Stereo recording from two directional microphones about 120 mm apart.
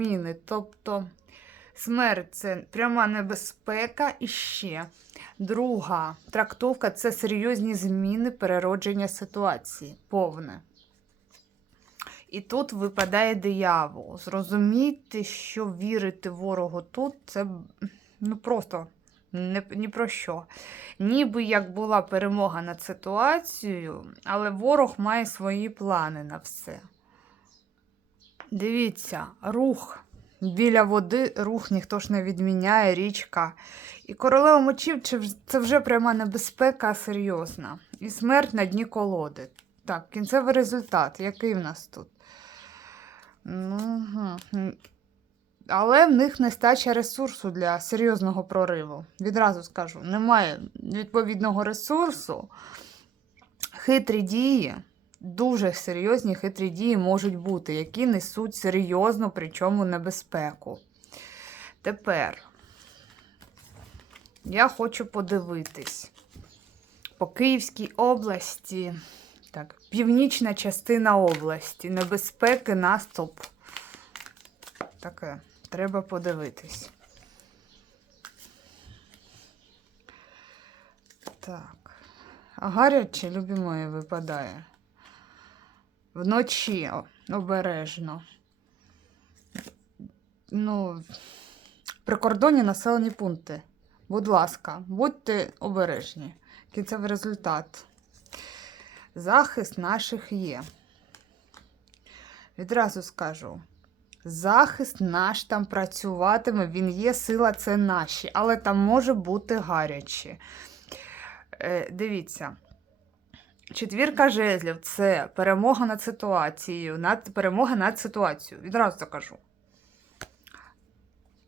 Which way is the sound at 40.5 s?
25° right (ahead or behind).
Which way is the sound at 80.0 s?
40° right (ahead or behind).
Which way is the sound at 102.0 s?
35° right (ahead or behind).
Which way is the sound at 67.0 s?
20° right (ahead or behind).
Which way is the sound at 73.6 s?
15° right (ahead or behind).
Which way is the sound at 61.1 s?
25° right (ahead or behind).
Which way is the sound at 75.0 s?
15° right (ahead or behind).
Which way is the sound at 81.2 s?
35° right (ahead or behind).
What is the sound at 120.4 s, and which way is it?
Whispering, 15° right (ahead or behind).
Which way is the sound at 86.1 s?
30° right (ahead or behind).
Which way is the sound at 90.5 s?
40° right (ahead or behind).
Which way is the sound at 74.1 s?
5° right (ahead or behind).